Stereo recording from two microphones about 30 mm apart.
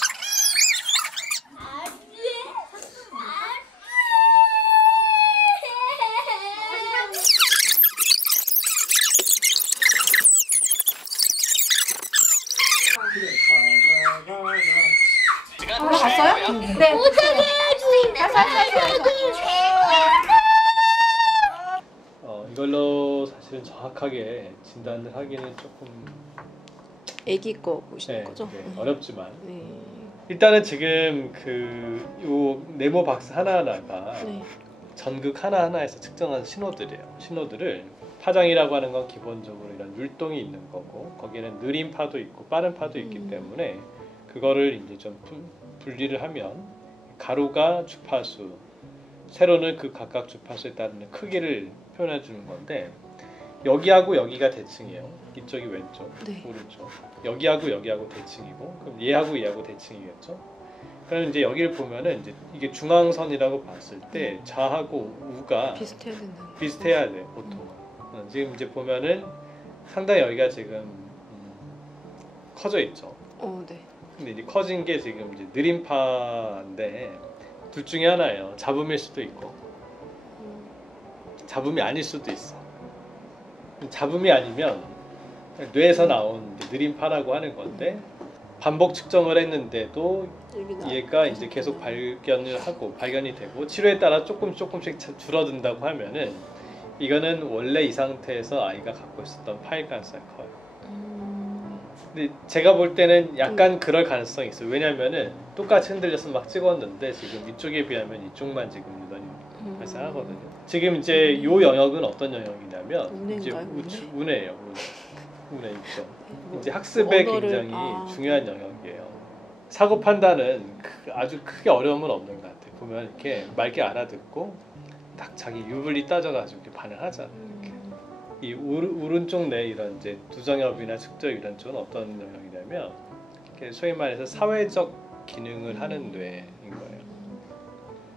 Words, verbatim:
갔어요? 네. 어, 이걸로 사실은 정확하게 진단을 하기는 조금 아기 거 보시는 네, 거죠? 네, 어렵지만 네. 일단은 지금 그 요 네모 박스 하나하나가 네. 전극 하나하나에서 측정한 신호들이에요. 신호들을 파장이라고 하는 건 기본적으로 이런 율동이 있는 거고 거기에는 느린 파도 있고 빠른 파도 있기 음. 때문에 그거를 이제 좀 분리를 하면 가로가 주파수, 세로는 그 각각 주파수에 따른 크기를 표현해 주는 건데 여기하고 여기가 대칭이에요. 이쪽이 왼쪽, 네. 오른쪽. 여기하고 여기하고 대칭이고 그럼 얘하고 얘하고 대칭이겠죠. 그럼 이제 여기를 보면은 이제 이게 중앙선이라고 봤을 때 좌하고 우가 비슷해야 되는 비슷해야 돼 보통. 음. 지금 이제 보면은 상당히 여기가 지금 음, 커져 있죠. 어, 네. 근데 이제 커진 게 지금 이제 느린 파인데 둘 중에 하나예요. 잡음일 수도 있고 음. 잡음이 아닐 수도 있어. 잡음이 아니면 뇌에서 나온 느린 파라고 하는 건데 반복 측정을 했는데도 얘가 이제 계속 발견을 하고 발견이 되고 치료에 따라 조금 조금씩 줄어든다고 하면은 이거는 원래 이 상태에서 아이가 갖고 있었던 파일 가능성이 커요. 음... 근데 제가 볼 때는 약간 음. 그럴 가능성이 있어요. 왜냐면은 똑같이 흔들려서 막 찍었는데 지금 이쪽에 비하면 이쪽만 지금 유난히 음... 발생하거든요. 지금 이제 음... 요 영역은 어떤 영역이냐면 운해인가요? 이제 우주, 운해예요. 운해 있죠. 뭐, 이제 학습에 언어를, 굉장히 아... 중요한 영역이에요. 사고 판단은 아주 크게 어려움은 없는 것 같아요. 보면 이렇게 맑게 알아듣고 딱 자기 유불리 따져가지고 이렇게 반응하잖아요. 이렇게. 이 오른, 오른쪽 내 이런 이제 두정엽이나 측정 이런 쪽은 어떤 영역이냐면 소위 말해서 사회적 기능을 하는 뇌인 거예요.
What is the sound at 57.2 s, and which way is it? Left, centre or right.
Speech, right.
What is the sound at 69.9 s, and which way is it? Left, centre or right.
A man's voice, right.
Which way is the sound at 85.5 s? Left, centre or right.
Right.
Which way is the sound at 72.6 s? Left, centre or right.
Right.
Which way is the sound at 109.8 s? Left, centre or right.
Right.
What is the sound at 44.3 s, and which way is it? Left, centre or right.
Speech, right.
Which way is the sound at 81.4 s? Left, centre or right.
Right.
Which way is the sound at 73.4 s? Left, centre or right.
Centre.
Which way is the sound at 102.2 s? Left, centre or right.
Right.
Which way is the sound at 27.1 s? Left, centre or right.
Centre.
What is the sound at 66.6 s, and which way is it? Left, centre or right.
Speech, right.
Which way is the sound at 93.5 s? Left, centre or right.
Right.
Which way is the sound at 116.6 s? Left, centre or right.
Right.